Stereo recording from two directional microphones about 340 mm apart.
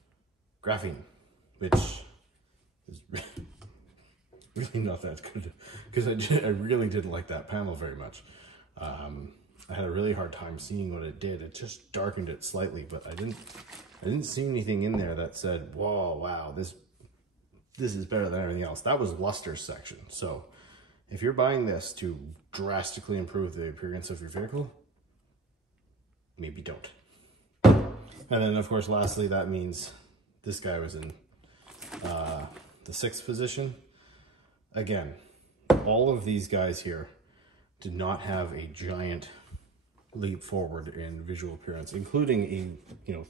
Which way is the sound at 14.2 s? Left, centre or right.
Centre.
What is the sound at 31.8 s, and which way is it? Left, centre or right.
Typing, centre.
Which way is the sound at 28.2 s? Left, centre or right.
Centre.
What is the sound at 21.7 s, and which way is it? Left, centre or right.
Speech, centre.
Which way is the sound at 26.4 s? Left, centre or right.
Centre.